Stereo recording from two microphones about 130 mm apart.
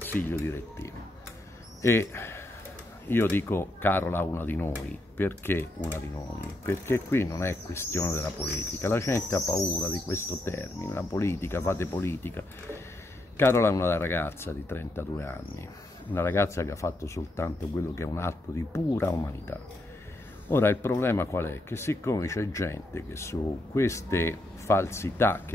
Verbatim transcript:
figlio di Rettino. E io dico Carola una di noi. Perché una di noi? Perché qui non è questione della politica, la gente ha paura di questo termine, la politica, fate politica. Carola è una ragazza di trentadue anni, una ragazza che ha fatto soltanto quello che è un atto di pura umanità. Ora il problema qual è? Che siccome c'è gente che su queste falsità che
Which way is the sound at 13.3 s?
20° left (ahead or behind).